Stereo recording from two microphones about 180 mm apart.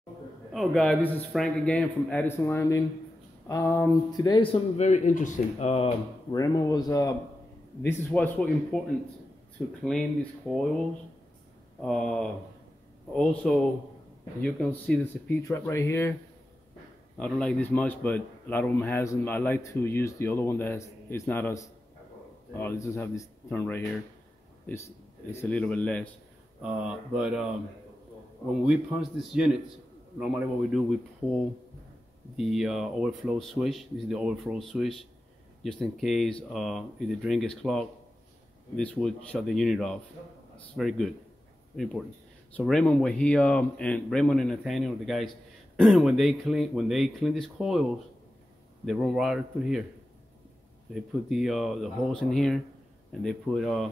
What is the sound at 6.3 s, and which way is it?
Speech, 20° left (ahead or behind).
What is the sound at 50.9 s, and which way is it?
Speech, centre (ahead or behind).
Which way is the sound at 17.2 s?
5° left (ahead or behind).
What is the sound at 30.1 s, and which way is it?
Speech, 5° right (ahead or behind).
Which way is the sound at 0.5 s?
Centre (ahead or behind).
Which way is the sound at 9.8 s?
5° left (ahead or behind).